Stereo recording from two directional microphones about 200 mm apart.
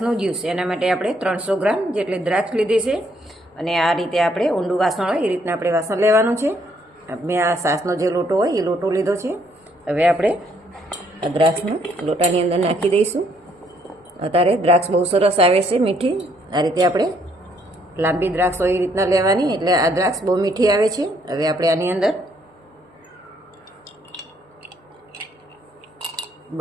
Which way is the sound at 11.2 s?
30° right (ahead or behind).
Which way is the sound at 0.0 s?
5° right (ahead or behind).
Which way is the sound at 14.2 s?
30° right (ahead or behind).